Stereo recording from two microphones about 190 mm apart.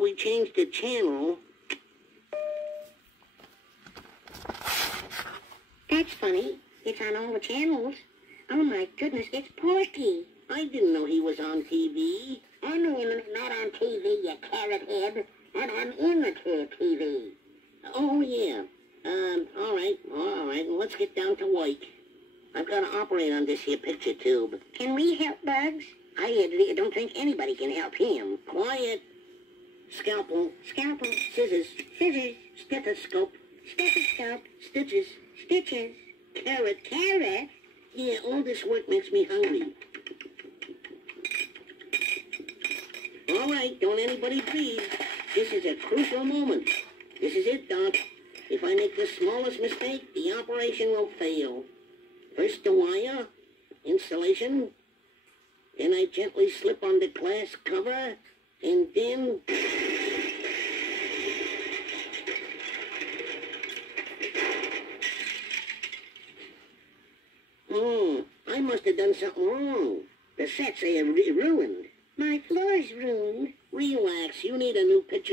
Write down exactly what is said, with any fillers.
we change the channel. That's funny. It's on all the channels. Oh my goodness, it's Porky. I didn't know he was on T V. I'm not on T V, you carrot head. And I'm in the T V. Oh, yeah. Um, all right, all right. Let's get down to work. I've got to operate on this here picture tube. Can we help Bugs? I don't think anybody can help him. Quiet. Scalpel. Scalpel. Scissors. Scissors. Stethoscope. Stethoscope. Stitches. Stitches. Carrot. Carrot? Yeah, all this work makes me hungry. All right, don't anybody breathe. This is a crucial moment. This is it, Doc. If I make the smallest mistake, the operation will fail. First the wire, insulation, then I gently slip on the glass cover, and then... Oh, I must have done something wrong. The sets are ruined. My floor's ruined. Relax, you need a new picture.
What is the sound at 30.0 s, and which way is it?
Speech, 50° right (ahead or behind).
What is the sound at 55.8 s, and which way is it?
Speech, 55° right (ahead or behind).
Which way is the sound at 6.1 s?
30° right (ahead or behind).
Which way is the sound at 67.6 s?
60° right (ahead or behind).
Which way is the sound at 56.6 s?
50° right (ahead or behind).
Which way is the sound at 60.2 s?
65° right (ahead or behind).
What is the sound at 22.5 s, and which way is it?
Speech, 35° right (ahead or behind).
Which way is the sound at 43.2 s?
55° right (ahead or behind).